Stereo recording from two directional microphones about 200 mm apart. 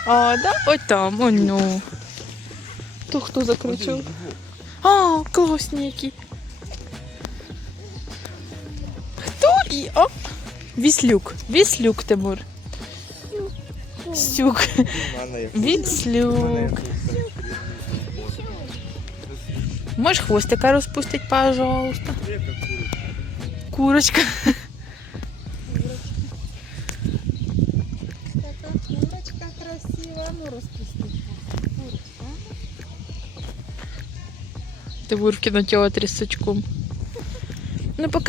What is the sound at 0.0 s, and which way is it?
Speech, 10° left (ahead or behind).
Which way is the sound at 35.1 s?
10° left (ahead or behind).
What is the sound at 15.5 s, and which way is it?
Speech, 5° left (ahead or behind).